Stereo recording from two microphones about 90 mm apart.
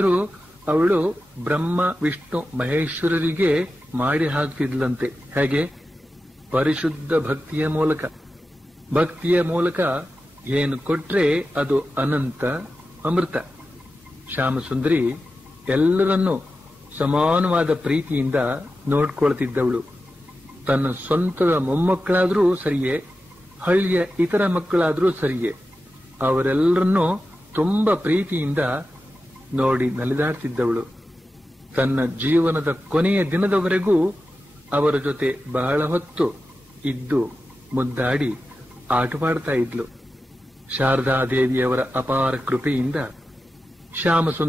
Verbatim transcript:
ಅವಳು ಬ್ರಹ್ಮ ವಿಷ್ಣು ಮಹೇಶ್ವರರಿಗೆ ಮಾಡಿ ಹಾಕ್ತಿದ್ಲಂತೆ. ಹೇಗೆ? ಪರಿಶುದ್ಧ ಭಕ್ತಿಯ ಮೂಲಕ. ಭಕ್ತಿಯ ಮೂಲಕ ಏನು ಕೊಟ್ರೆ ಅದು ಅನಂತ ಅಮೃತ. ಶ್ಯಾಮಸುಂದರಿ ಎಲ್ಲರನ್ನೂ ಸಮಾನವಾದ ಪ್ರೀತಿಯಿಂದ ನೋಡ್ಕೊಳ್ತಿದ್ದವಳು. ತನ್ನ ಸ್ವಂತದ ಮೊಮ್ಮಕ್ಕಳಾದ್ರೂ ಸರಿಯೇ, ಹಳ್ಳಿಯ ಇತರ ಮಕ್ಕಳಾದ್ರೂ ಸರಿಯೇ, ಅವರೆಲ್ಲರನ್ನೂ ತುಂಬಾ ಪ್ರೀತಿಯಿಂದ ನೋಡಿ ನಲಿದಾಡ್ತಿದ್ದವಳು. ತನ್ನ ಜೀವನದ ಕೊನೆಯ ದಿನದವರೆಗೂ ಅವರ ಜೊತೆ ಬಹಳ ಹೊತ್ತು ಇದ್ದು ಮುದ್ದಾಡಿ ಆಟವಾಡ್ತಾ ಇದ್ಲು. ಶಾರದಾದೇವಿಯವರ ಅಪಾರ ಕೃಪೆಯಿಂದ ಶ್ಯಾಮಸುಂದರಿ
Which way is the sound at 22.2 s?
15° right (ahead or behind).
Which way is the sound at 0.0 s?
15° right (ahead or behind).